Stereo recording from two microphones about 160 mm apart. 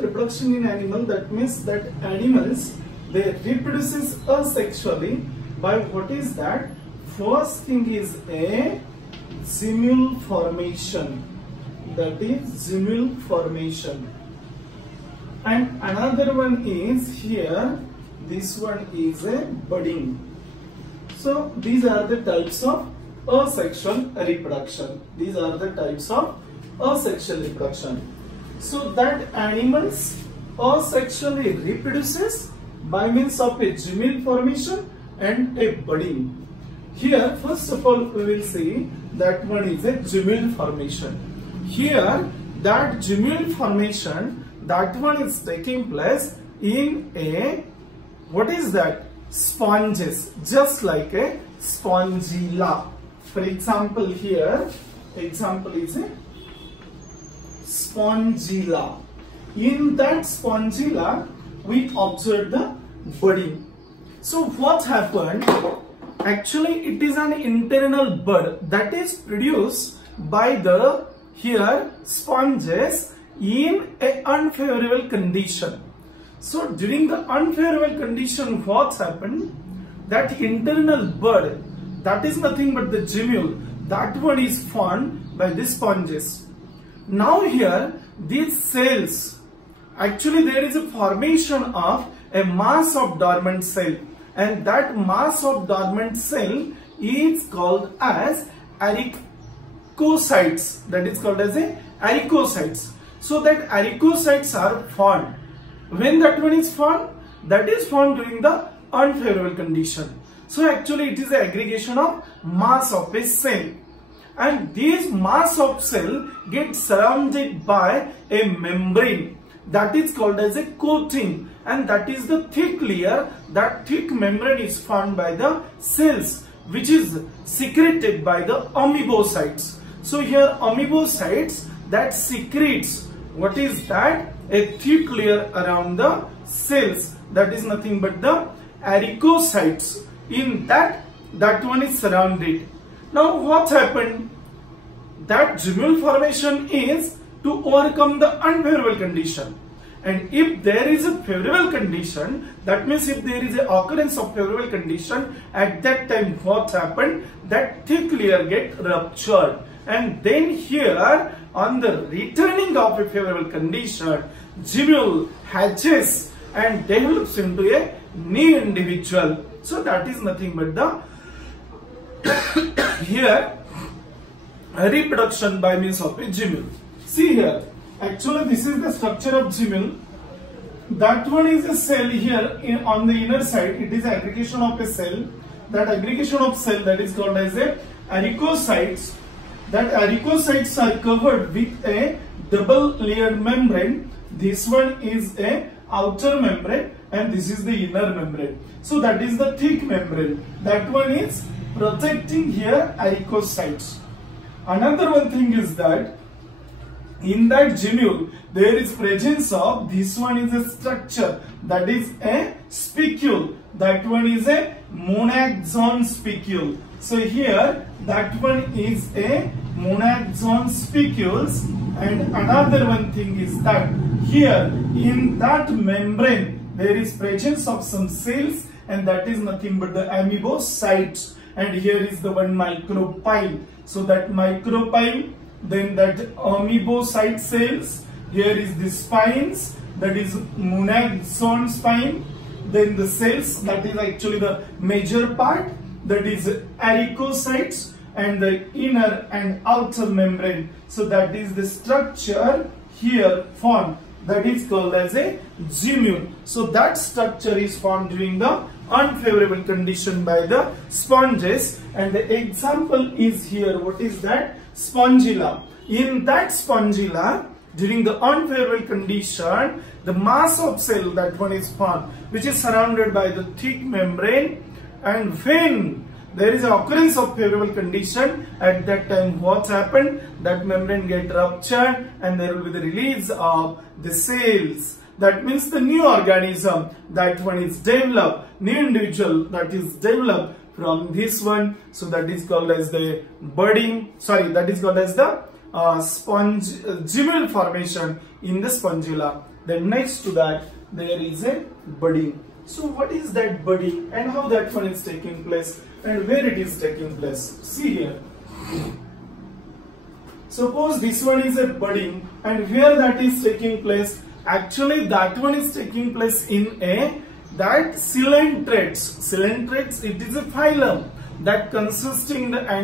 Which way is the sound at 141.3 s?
10° left (ahead or behind).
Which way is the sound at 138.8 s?
10° left (ahead or behind).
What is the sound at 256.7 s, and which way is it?
A man's voice, 20° left (ahead or behind).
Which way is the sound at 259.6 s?
20° left (ahead or behind).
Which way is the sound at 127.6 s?
10° left (ahead or behind).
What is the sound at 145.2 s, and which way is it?
A man's voice, 5° left (ahead or behind).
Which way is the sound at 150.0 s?
10° left (ahead or behind).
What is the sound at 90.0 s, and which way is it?
A man's voice, 15° left (ahead or behind).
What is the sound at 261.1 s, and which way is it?
A man's voice, 10° left (ahead or behind).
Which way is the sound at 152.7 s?
10° left (ahead or behind).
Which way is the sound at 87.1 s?
15° left (ahead or behind).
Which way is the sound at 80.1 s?
15° left (ahead or behind).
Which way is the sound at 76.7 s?
10° left (ahead or behind).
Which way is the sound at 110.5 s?
10° left (ahead or behind).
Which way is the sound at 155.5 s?
10° left (ahead or behind).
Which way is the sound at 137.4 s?
10° left (ahead or behind).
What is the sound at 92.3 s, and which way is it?
A man's voice, 15° left (ahead or behind).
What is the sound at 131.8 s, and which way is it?
Speech, 10° left (ahead or behind).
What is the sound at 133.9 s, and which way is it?
Speech, 10° left (ahead or behind).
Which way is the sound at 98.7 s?
5° left (ahead or behind).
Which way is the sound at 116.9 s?
10° left (ahead or behind).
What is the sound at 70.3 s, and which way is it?
A man's voice, 15° left (ahead or behind).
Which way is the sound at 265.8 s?
15° left (ahead or behind).